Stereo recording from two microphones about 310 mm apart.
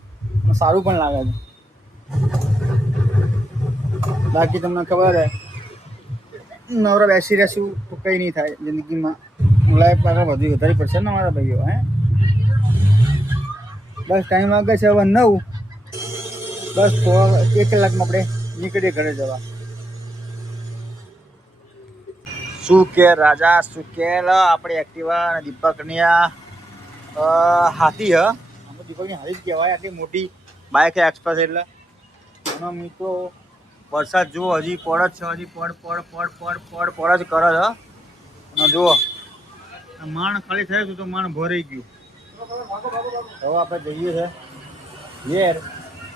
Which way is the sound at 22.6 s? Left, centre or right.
Centre.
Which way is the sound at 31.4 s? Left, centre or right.
Right.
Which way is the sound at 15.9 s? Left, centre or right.
Centre.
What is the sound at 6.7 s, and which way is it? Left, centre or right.
Speech, centre.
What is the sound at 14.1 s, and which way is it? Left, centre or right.
Speech, centre.